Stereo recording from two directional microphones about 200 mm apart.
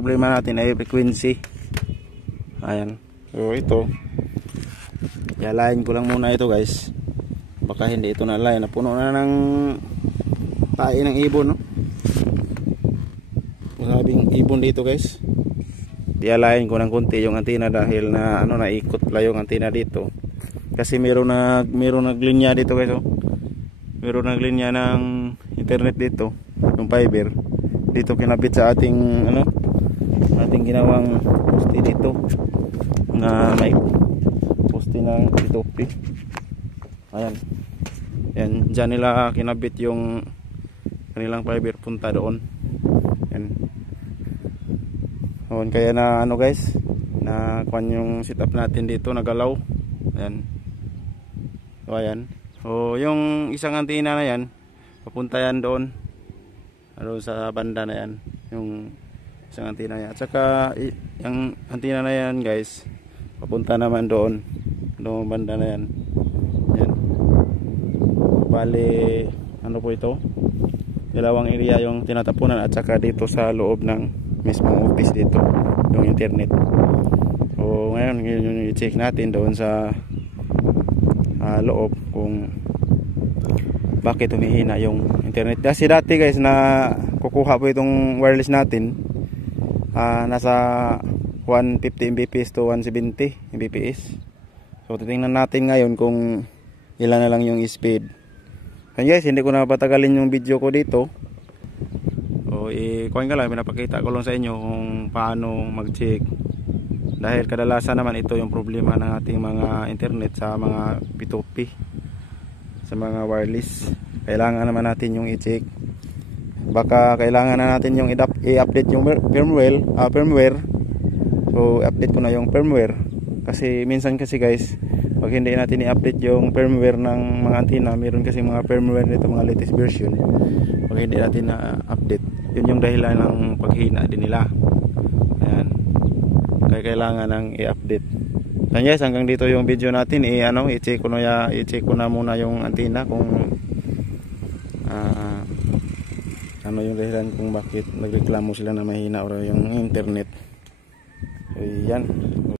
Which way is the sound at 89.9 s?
15° left (ahead or behind).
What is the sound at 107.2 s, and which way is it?
Speech, 10° left (ahead or behind).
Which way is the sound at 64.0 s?
5° left (ahead or behind).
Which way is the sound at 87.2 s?
10° left (ahead or behind).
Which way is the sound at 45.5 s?
15° left (ahead or behind).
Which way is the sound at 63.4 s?
15° right (ahead or behind).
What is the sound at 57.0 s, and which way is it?
Speech, centre (ahead or behind).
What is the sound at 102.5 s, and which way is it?
Speech, 5° left (ahead or behind).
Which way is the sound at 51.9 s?
Centre (ahead or behind).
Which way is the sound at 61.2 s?
Centre (ahead or behind).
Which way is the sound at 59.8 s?
15° left (ahead or behind).